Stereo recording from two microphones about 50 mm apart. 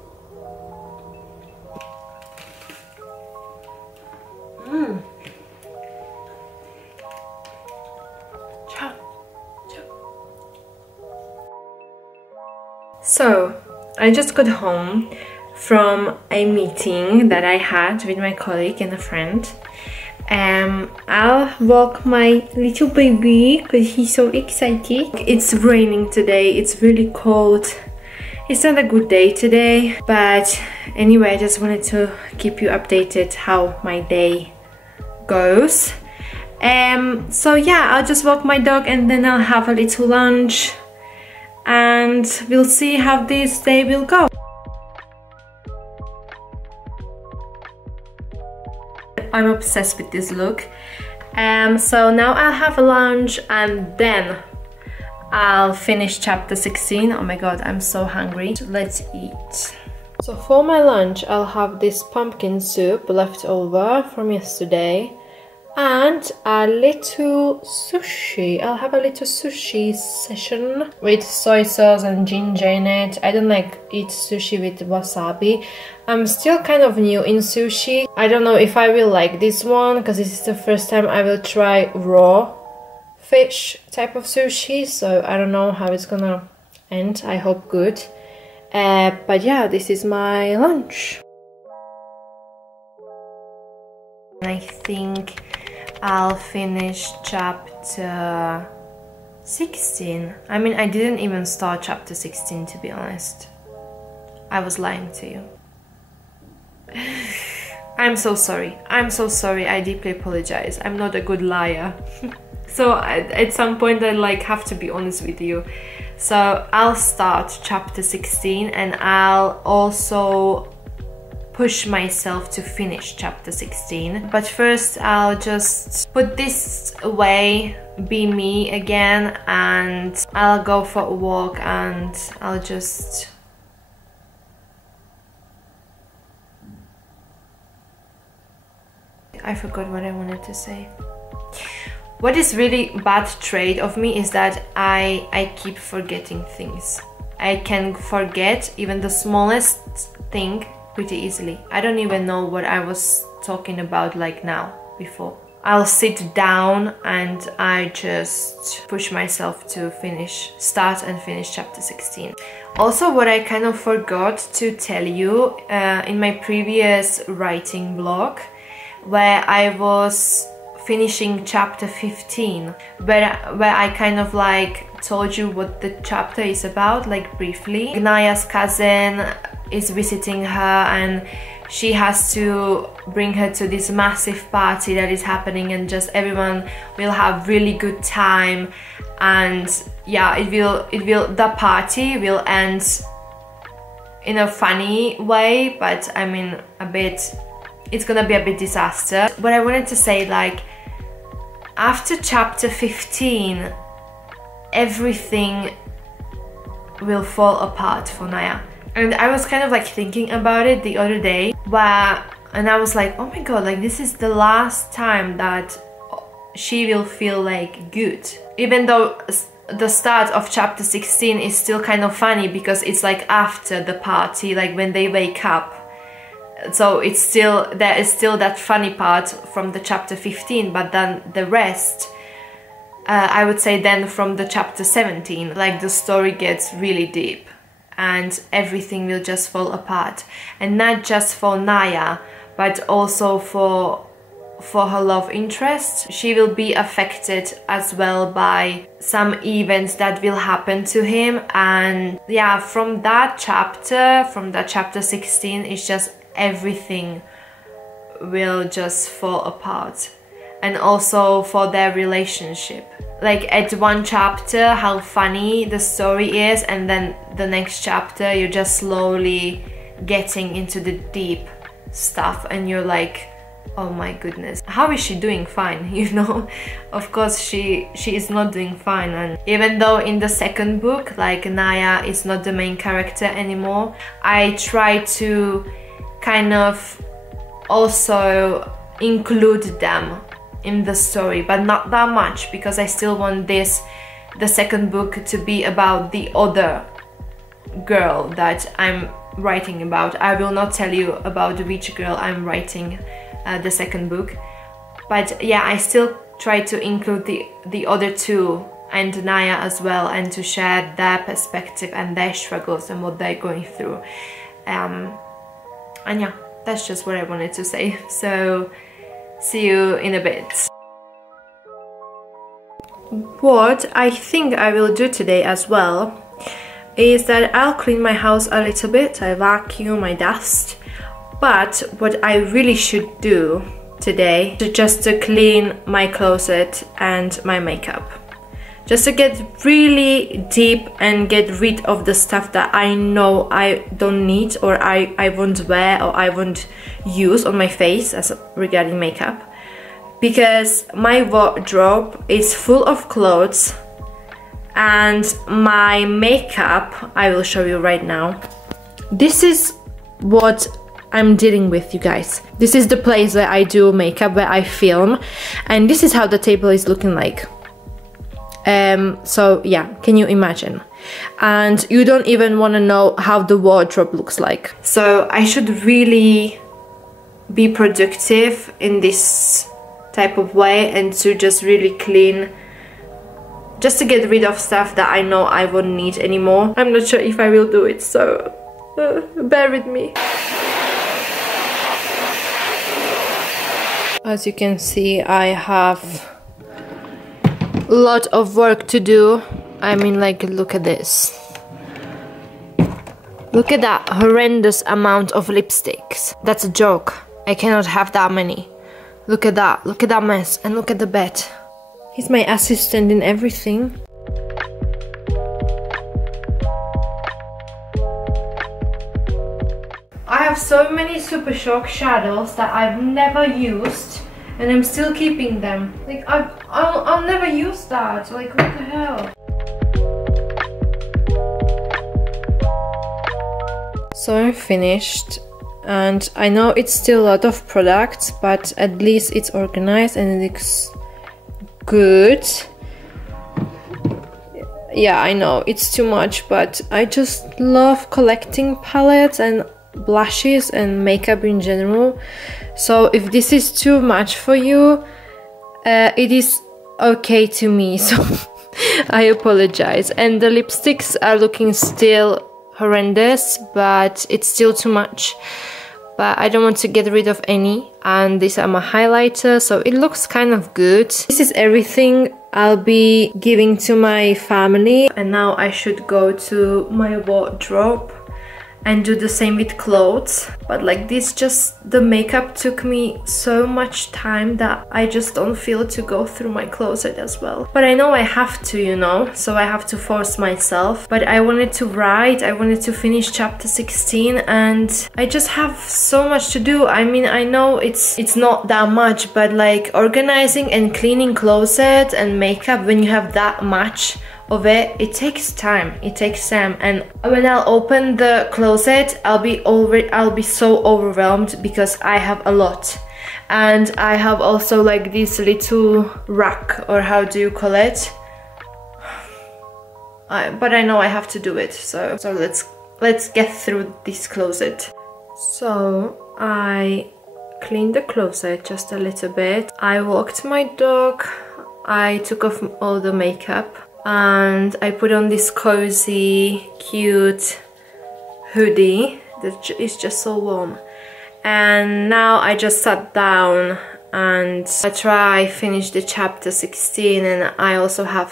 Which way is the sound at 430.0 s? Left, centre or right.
Centre.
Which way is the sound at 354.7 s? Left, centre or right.
Centre.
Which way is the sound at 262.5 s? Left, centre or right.
Centre.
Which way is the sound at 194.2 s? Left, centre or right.
Centre.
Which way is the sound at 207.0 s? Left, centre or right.
Centre.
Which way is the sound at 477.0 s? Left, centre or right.
Centre.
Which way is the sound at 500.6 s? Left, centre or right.
Centre.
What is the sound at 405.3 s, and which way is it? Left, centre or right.
Speech, centre.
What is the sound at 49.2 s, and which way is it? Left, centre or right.
A woman's voice, centre.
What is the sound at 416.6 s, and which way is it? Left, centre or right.
Music, right.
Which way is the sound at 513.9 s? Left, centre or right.
Right.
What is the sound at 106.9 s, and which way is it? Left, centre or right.
Speech, centre.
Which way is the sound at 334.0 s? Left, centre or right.
Centre.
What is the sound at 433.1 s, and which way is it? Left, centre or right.
Music, centre.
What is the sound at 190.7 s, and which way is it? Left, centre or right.
Speech, centre.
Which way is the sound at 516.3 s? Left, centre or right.
Centre.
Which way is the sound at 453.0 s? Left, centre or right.
Centre.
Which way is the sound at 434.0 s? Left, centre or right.
Centre.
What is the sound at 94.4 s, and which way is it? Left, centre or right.
Speech, centre.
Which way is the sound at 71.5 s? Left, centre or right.
Centre.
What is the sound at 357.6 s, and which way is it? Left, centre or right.
Speech, centre.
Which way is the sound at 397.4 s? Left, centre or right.
Centre.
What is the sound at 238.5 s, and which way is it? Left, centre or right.
A woman's voice, centre.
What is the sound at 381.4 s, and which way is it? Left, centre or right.
A woman's voice, centre.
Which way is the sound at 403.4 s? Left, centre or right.
Centre.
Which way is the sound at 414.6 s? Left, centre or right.
Centre.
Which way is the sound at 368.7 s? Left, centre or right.
Centre.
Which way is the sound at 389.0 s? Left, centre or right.
Centre.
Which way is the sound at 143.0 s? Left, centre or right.
Centre.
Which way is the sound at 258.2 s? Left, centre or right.
Centre.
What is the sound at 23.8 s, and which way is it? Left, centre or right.
A woman's voice, centre.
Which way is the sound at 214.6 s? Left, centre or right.
Centre.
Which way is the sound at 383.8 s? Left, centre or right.
Centre.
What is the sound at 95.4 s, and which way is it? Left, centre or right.
Speech, centre.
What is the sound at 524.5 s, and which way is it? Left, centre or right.
Speech, centre.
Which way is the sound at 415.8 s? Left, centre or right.
Centre.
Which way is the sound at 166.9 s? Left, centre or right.
Centre.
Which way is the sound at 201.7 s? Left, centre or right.
Centre.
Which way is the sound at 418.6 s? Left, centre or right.
Centre.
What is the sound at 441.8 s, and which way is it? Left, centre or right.
Speech, centre.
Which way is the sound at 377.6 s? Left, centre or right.
Centre.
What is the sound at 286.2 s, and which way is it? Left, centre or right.
A woman's voice, centre.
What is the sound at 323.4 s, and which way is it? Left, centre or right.
Speech, centre.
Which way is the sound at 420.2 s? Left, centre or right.
Centre.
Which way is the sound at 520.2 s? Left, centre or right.
Centre.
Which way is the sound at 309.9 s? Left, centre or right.
Centre.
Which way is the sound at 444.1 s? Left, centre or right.
Centre.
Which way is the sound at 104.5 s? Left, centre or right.
Centre.